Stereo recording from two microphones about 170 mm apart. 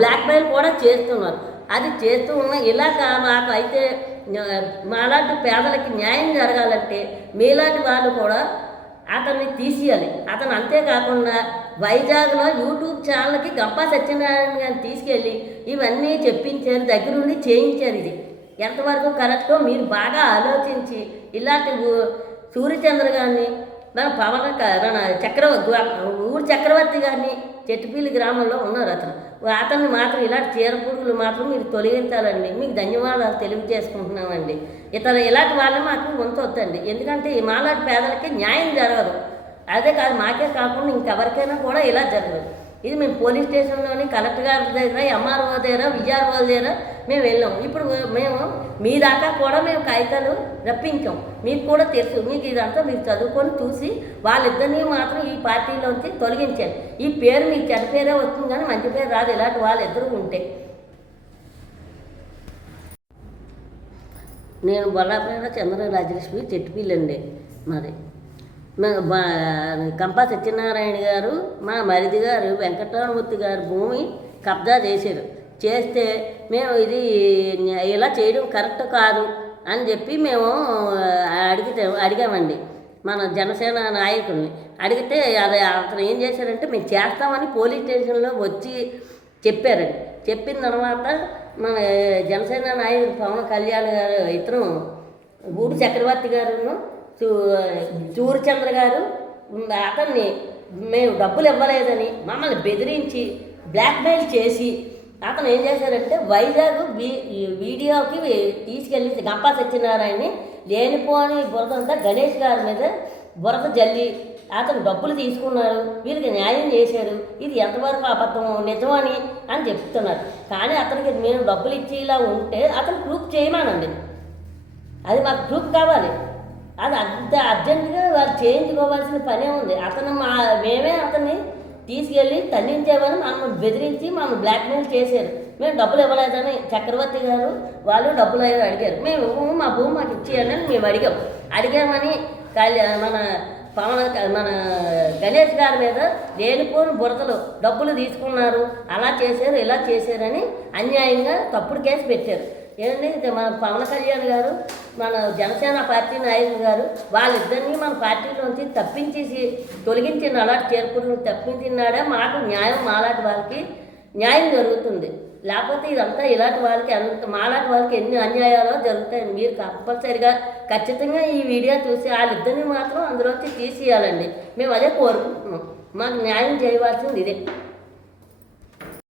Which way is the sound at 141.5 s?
10° right (ahead or behind).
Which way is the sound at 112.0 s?
5° right (ahead or behind).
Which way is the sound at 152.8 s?
10° right (ahead or behind).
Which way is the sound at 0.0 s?
5° right (ahead or behind).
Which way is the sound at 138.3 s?
10° right (ahead or behind).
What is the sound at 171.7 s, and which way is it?
A woman's voice, 10° right (ahead or behind).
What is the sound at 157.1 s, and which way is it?
A woman's voice, 10° right (ahead or behind).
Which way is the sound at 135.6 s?
5° right (ahead or behind).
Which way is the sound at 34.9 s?
5° right (ahead or behind).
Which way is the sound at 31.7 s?
10° right (ahead or behind).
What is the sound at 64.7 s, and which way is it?
A woman's voice, 5° right (ahead or behind).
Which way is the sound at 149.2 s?
10° right (ahead or behind).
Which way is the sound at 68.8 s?
5° right (ahead or behind).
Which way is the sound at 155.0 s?
10° right (ahead or behind).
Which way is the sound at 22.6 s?
5° right (ahead or behind).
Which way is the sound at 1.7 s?
Centre (ahead or behind).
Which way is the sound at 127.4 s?
10° right (ahead or behind).